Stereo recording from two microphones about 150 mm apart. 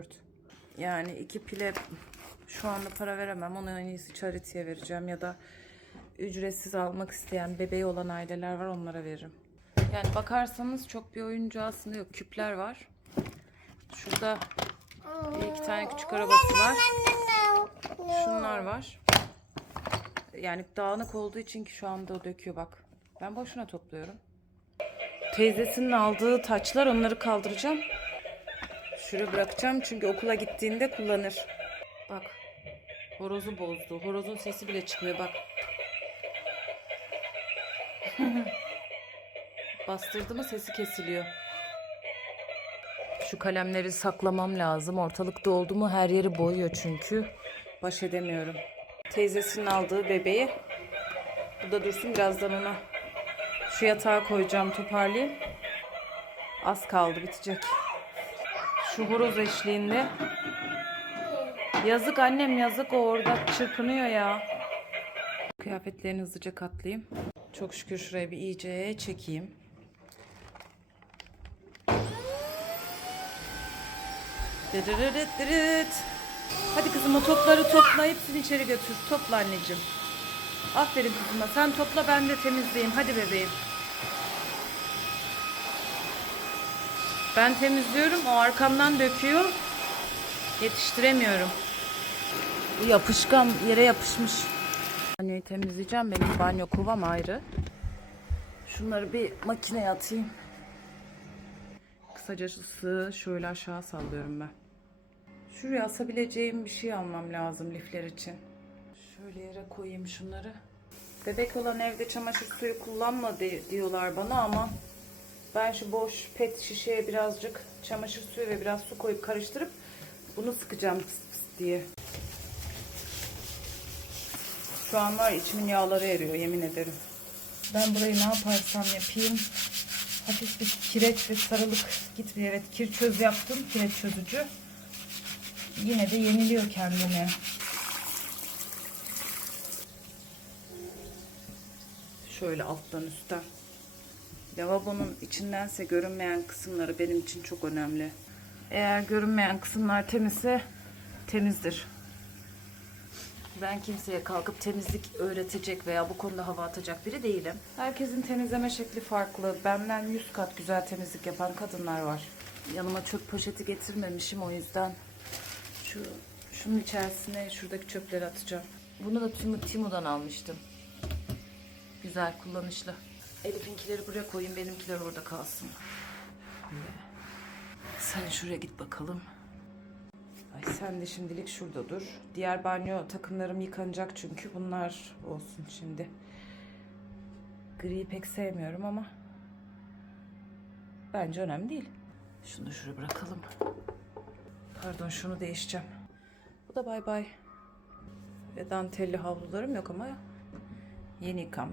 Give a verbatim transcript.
Yani iki pile şu anda para veremem. Onu en iyisi charity'ye vereceğim ya da ücretsiz almak isteyen bebeği olan aileler var, onlara veririm. Yani bakarsanız çok bir oyuncağı aslında yok. Küpler var. Şurada bir iki tane küçük arabası var. Şunlar var. Yani dağınık olduğu için ki şu anda o döküyor bak. Ben boşuna topluyorum. Teyzesinin aldığı taçlar, onları kaldıracağım. Şuraya bırakacağım çünkü okula gittiğinde kullanır. Bak. Horozu bozdu. Horozun sesi bile çıkmıyor bak. Bastırdı mı sesi kesiliyor. Şu kalemleri saklamam lazım. Ortalıkta oldu mu her yeri boyuyor çünkü. Baş edemiyorum. Teyzesinin aldığı bebeği. Bu da dursun, birazdan ona şu yatağa koyacağım, toparlayayım. Az kaldı, bitecek. Şu horoz eşliğinde. Yazık annem, yazık, o orada çırpınıyor ya. Kıyafetlerini hızlıca katlayayım. Çok şükür şuraya bir iyice çekeyim. Dırırırıt dırıt. Hadi kızım, o topları topla, hepsini içeri götür. Topla anneciğim. Aferin kızıma, sen topla, ben de temizleyeyim. Hadi bebeğim. Ben temizliyorum, o arkamdan döküyor. Yetiştiremiyorum. Bu yapışkan, yere yapışmış. Banyoyu temizleyeceğim. Benim banyo kovam ayrı. Şunları bir makineye atayım. Kısacası şöyle aşağı sallıyorum ben. Şuraya asabileceğim bir şey almam lazım lifler için. Şöyle yere koyayım şunları. Bebek olan evde çamaşır suyu kullanma diyorlar bana ama ben şu boş pet şişeye birazcık çamaşır suyu ve biraz su koyup karıştırıp bunu sıkacağım pıs pıs diye. Şu an var, içimin yağları eriyor, yemin ederim. Ben burayı ne yaparsam yapayım hafif bir kireç ve sarılık gitmiyor. Evet, kir çöz yaptım, kireç çözücü. Yine de yeniliyor kendini. Şöyle alttan üstten. Lavabonun içindense görünmeyen kısımları benim için çok önemli. Eğer görünmeyen kısımlar temizse temizdir. Ben kimseye kalkıp temizlik öğretecek veya bu konuda hava atacak biri değilim. Herkesin temizleme şekli farklı. Benden yüz kat güzel temizlik yapan kadınlar var. Yanıma çöp poşeti getirmemişim, o yüzden şu şunun içerisine şuradaki çöpleri atacağım. Bunu da Timu'dan almıştım. Güzel, kullanışlı. Elif'inkileri buraya koyayım, benimkiler orada kalsın. Sen şuraya git bakalım. Ay, sen de şimdilik şurada dur. Diğer banyo takımlarım yıkanacak çünkü, bunlar olsun şimdi. Griyi pek sevmiyorum ama bence önemli değil. Şunu da şuraya bırakalım. Pardon, şunu değişeceğim. Bu da bay bay. Ve dantelli havlularım yok ama yeni yıkanmış.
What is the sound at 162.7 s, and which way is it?
Speech, 20° left (ahead or behind).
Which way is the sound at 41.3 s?
30° left (ahead or behind).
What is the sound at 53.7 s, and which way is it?
Speech, centre (ahead or behind).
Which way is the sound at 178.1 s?
Centre (ahead or behind).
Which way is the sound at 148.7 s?
15° right (ahead or behind).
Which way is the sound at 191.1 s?
5° right (ahead or behind).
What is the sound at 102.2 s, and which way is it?
Speech, 10° left (ahead or behind).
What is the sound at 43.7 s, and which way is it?
Speech, 5° left (ahead or behind).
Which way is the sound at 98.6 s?
15° left (ahead or behind).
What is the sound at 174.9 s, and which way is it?
Speech, centre (ahead or behind).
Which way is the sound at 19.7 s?
20° left (ahead or behind).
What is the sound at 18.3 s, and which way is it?
Speech, 5° left (ahead or behind).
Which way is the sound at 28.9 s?
20° left (ahead or behind).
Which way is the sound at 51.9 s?
Centre (ahead or behind).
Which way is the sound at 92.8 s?
30° right (ahead or behind).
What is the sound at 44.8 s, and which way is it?
Speech, 15° left (ahead or behind).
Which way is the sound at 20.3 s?
5° left (ahead or behind).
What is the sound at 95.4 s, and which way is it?
Speech, 10° left (ahead or behind).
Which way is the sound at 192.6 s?
5° left (ahead or behind).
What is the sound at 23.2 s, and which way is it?
Speech, 10° right (ahead or behind).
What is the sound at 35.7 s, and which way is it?
Music, 30° left (ahead or behind).